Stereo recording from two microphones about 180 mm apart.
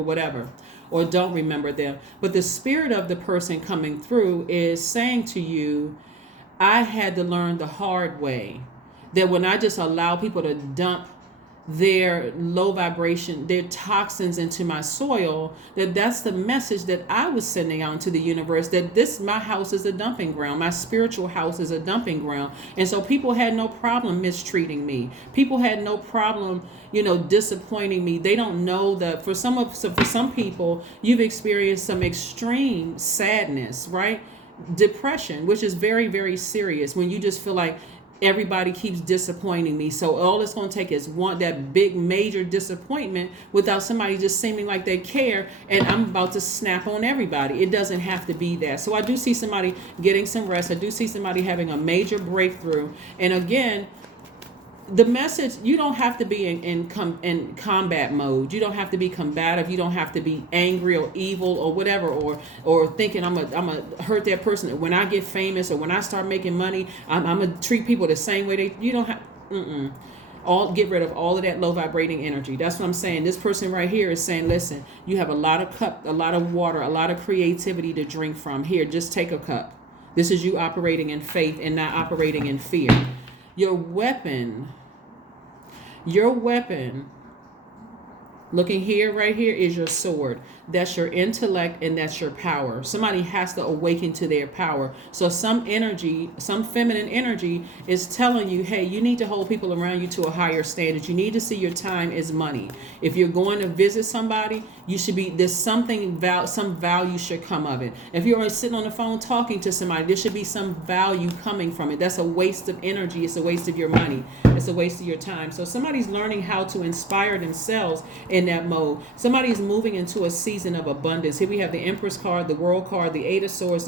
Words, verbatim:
whatever, or don't remember them. But the spirit of the person coming through is saying to you, I had to learn the hard way that when I just allow people to dump their low vibration, their toxins into my soil, that that's the message that I was sending out into the universe, that this, my house is a dumping ground. My spiritual house is a dumping ground. And so people had no problem mistreating me. People had no problem, you know, disappointing me. They don't know that for some of, so for some people, you've experienced some extreme sadness, right? Depression, which is very, very serious when you just feel like everybody keeps disappointing me. So all it's going to take is one, that big major disappointment without somebody just seeming like they care, and I'm about to snap on everybody. It doesn't have to be that. So I do see somebody getting some rest. I do see somebody having a major breakthrough. And again, the message, you don't have to be in in, com, in combat mode. You don't have to be combative. You don't have to be angry or evil or whatever, or or thinking I'm a I'm a hurt that person. When I get famous or when I start making money, I'm, I'm gonna treat people the same way they. You don't have. Mm-mm. All get rid of all of that low vibrating energy. That's what I'm saying. This person right here is saying, listen, you have a lot of cup, a lot of water, a lot of creativity to drink from. Here, just take a cup. This is you operating in faith and not operating in fear. Your weapon. Your weapon, looking here, right here, is your sword. That's your intellect and that's your power. Somebody has to awaken to their power. So some energy, some feminine energy is telling you, hey, you need to hold people around you to a higher standard. You need to see your time as money. If you're going to visit somebody, you should be, there's something, val, some value should come of it. If you're sitting on the phone talking to somebody, there should be some value coming from it. That's a waste of energy. It's a waste of your money. It's a waste of your time. So somebody's learning how to inspire themselves in that mode. Somebody's moving into a season of abundance. Here we have the Empress card, the World card, the Eight of Swords, the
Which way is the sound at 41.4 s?
40° right (ahead or behind).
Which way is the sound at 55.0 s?
40° right (ahead or behind).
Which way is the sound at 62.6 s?
40° right (ahead or behind).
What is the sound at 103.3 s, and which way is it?
Speech, 40° right (ahead or behind).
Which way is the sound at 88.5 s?
45° right (ahead or behind).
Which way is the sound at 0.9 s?
40° right (ahead or behind).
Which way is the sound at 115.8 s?
45° right (ahead or behind).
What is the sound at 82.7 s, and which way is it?
A woman's voice, 40° right (ahead or behind).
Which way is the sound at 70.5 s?
40° right (ahead or behind).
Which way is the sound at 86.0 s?
40° right (ahead or behind).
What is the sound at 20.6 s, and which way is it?
Speech, 40° right (ahead or behind).